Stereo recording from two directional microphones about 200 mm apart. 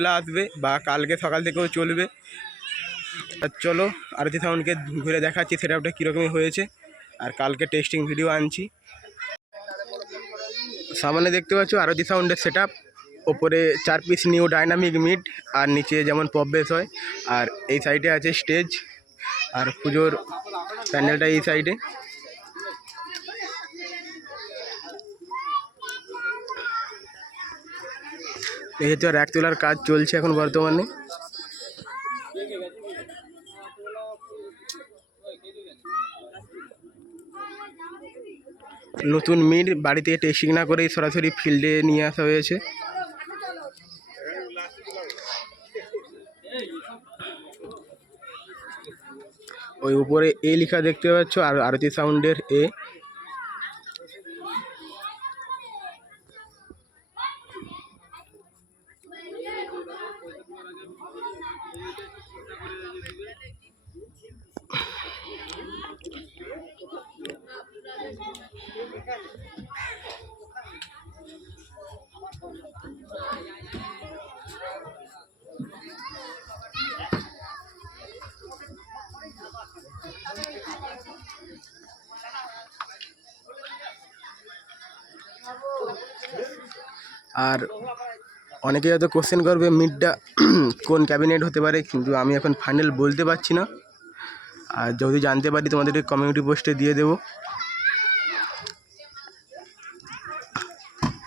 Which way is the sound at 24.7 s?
20° left (ahead or behind).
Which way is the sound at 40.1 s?
20° left (ahead or behind).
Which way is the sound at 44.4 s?
70° left (ahead or behind).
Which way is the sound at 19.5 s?
10° left (ahead or behind).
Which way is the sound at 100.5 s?
15° left (ahead or behind).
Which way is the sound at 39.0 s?
20° left (ahead or behind).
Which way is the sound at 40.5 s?
20° left (ahead or behind).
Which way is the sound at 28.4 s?
20° left (ahead or behind).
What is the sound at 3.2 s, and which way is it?
Speech, 5° left (ahead or behind).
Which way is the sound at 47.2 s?
20° left (ahead or behind).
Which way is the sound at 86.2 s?
65° left (ahead or behind).